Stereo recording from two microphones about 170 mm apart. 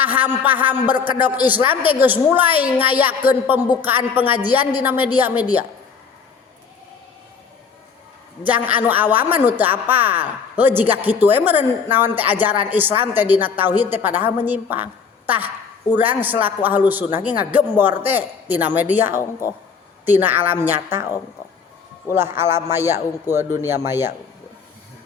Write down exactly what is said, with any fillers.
paham-paham berkedok Islam teh geus mulai ngayakeun pembukaan pengajian dina media-media. Jang anu awam anu teu apal. Heuh jiga kitu we meureun naon teh ajaran Islam teh dina tauhid teh padahal menyimpang. Tah urang selaku ahlus sunnah ge ngagembor teh tina media ongkoh, tina alam nyata ongkoh. Ulah alam maya unggul dunia maya unggul.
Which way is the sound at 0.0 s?
10° right (ahead or behind).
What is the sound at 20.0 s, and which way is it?
A woman's voice, 10° right (ahead or behind).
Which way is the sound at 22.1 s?
15° right (ahead or behind).